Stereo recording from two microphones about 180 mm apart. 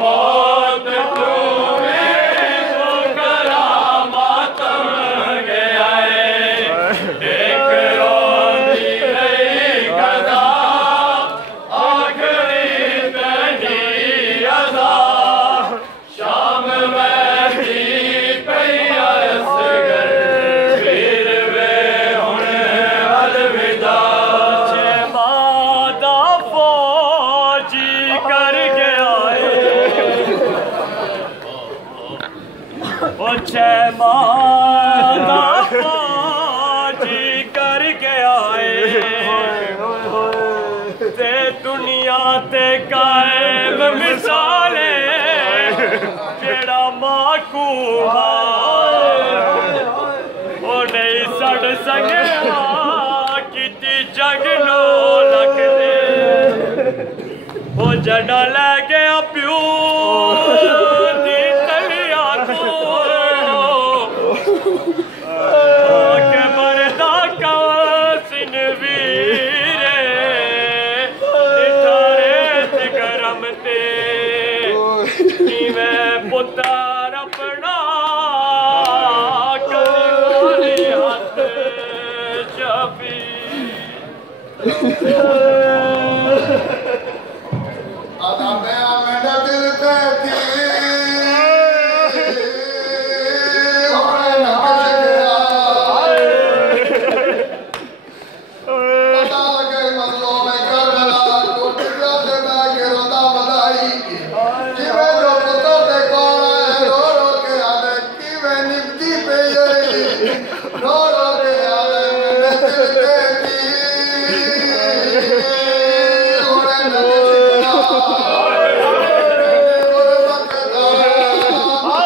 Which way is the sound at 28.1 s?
10° left (ahead or behind).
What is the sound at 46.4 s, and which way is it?
Music, 10° left (ahead or behind).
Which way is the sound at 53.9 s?
5° left (ahead or behind).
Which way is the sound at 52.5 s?
Centre (ahead or behind).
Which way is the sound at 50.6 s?
5° left (ahead or behind).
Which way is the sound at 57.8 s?
Centre (ahead or behind).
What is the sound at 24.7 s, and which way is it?
Music, 25° left (ahead or behind).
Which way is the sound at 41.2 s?
15° left (ahead or behind).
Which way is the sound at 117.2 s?
35° left (ahead or behind).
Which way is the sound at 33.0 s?
10° left (ahead or behind).